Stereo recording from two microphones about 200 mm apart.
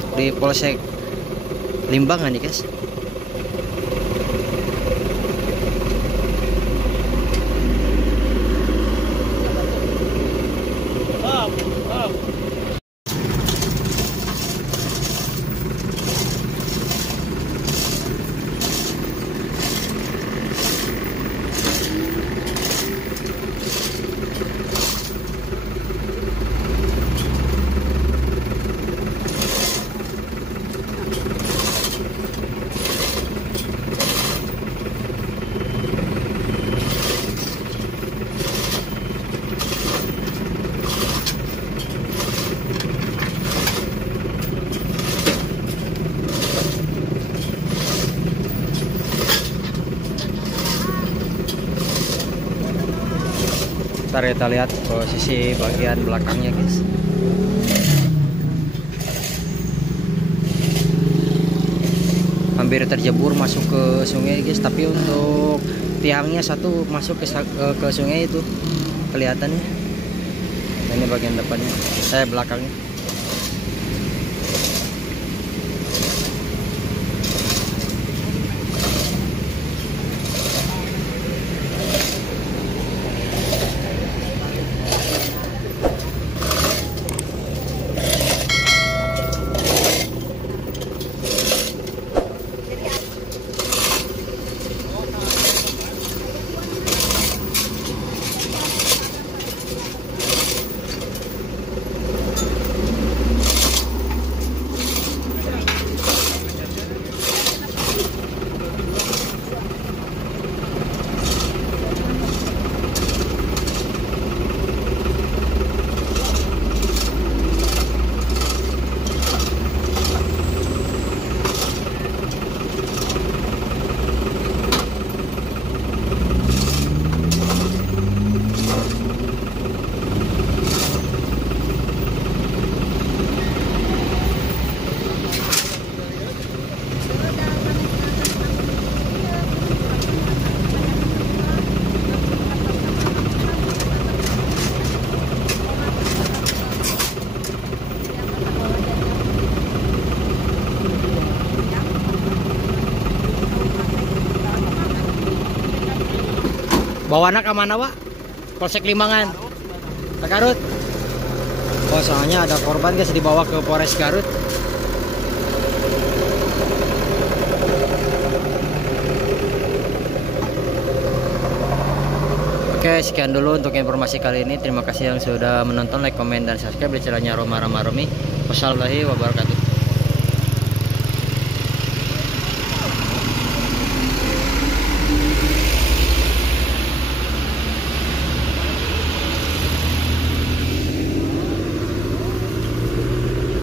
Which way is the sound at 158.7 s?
30° left (ahead or behind).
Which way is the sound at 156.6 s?
30° left (ahead or behind).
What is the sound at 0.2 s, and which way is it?
Speech, centre (ahead or behind).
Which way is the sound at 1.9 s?
5° right (ahead or behind).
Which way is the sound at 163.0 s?
30° left (ahead or behind).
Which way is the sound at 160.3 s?
30° left (ahead or behind).